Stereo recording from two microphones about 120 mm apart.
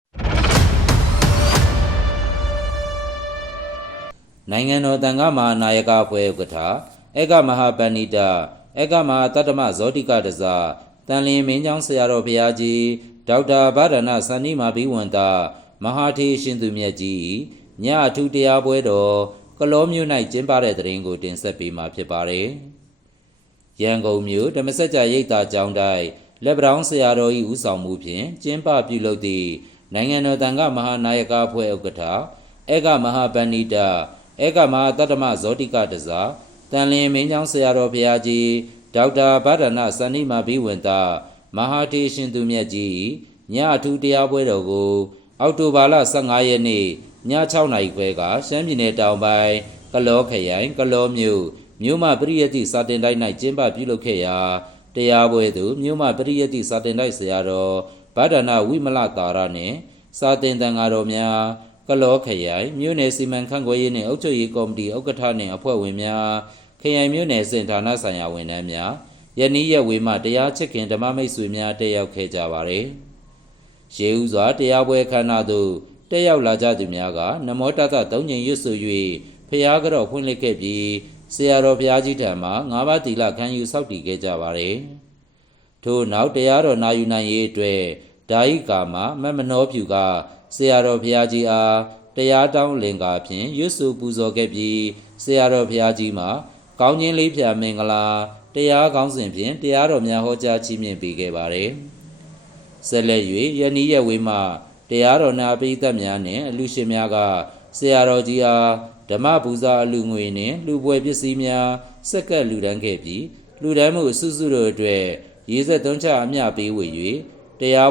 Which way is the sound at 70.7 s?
45° right (ahead or behind).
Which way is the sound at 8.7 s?
40° right (ahead or behind).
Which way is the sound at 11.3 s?
50° right (ahead or behind).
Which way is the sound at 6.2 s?
45° right (ahead or behind).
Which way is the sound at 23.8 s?
55° right (ahead or behind).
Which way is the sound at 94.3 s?
45° right (ahead or behind).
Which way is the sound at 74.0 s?
45° right (ahead or behind).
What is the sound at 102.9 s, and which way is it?
A man's voice, 50° right (ahead or behind).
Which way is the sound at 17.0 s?
40° right (ahead or behind).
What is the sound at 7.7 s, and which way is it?
Speech, 55° right (ahead or behind).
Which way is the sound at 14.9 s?
60° right (ahead or behind).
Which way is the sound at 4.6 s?
60° right (ahead or behind).